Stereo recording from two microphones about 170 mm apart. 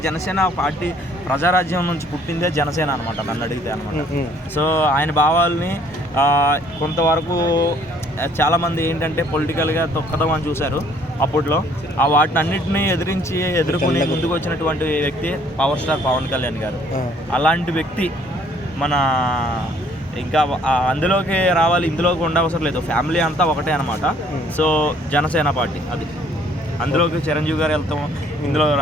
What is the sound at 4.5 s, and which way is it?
Speech, 10° left (ahead or behind).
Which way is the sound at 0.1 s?
5° left (ahead or behind).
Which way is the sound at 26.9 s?
5° left (ahead or behind).